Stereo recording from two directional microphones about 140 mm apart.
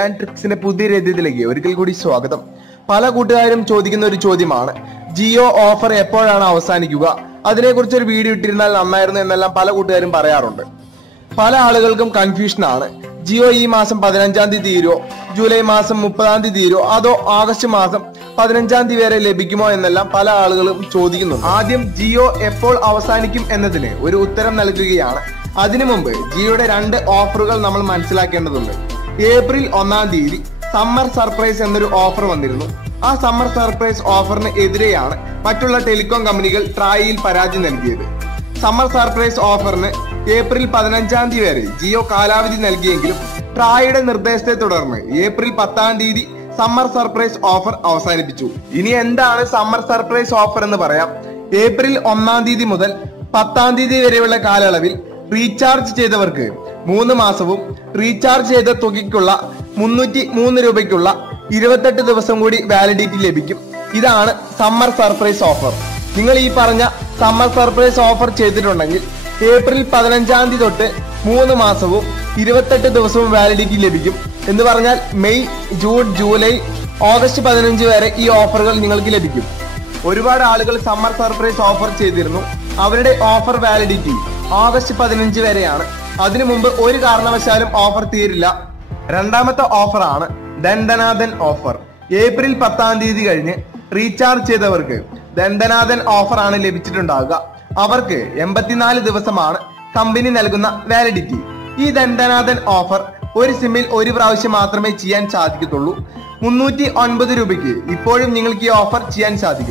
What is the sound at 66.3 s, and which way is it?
Speech, 30° right (ahead or behind).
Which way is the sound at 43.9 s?
20° right (ahead or behind).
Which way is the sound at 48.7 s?
10° right (ahead or behind).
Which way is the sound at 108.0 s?
25° right (ahead or behind).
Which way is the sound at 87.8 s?
30° right (ahead or behind).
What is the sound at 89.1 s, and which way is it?
A man's voice, 10° right (ahead or behind).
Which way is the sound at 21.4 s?
15° right (ahead or behind).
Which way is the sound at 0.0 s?
15° right (ahead or behind).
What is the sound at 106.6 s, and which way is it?
A man's voice, 20° right (ahead or behind).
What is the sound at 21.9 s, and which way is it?
Speech, 20° right (ahead or behind).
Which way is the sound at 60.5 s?
30° right (ahead or behind).